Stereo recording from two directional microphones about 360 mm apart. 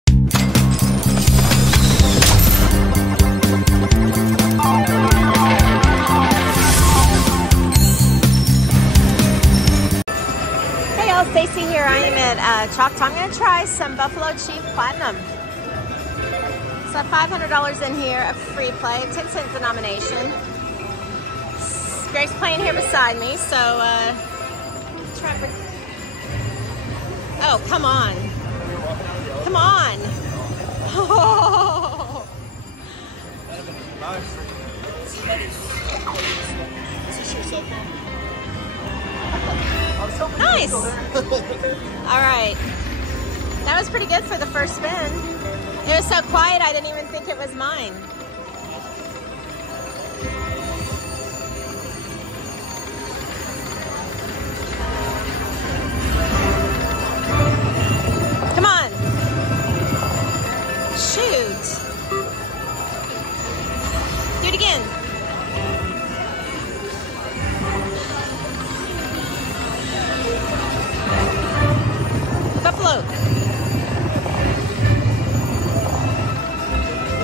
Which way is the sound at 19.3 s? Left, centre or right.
Centre.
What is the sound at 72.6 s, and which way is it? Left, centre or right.
Vehicle, centre.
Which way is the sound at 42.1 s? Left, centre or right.
Centre.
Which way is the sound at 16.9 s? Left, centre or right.
Centre.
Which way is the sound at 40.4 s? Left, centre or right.
Centre.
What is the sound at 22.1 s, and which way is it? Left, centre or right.
A woman's voice, centre.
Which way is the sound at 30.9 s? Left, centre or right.
Centre.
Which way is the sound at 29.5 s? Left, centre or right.
Centre.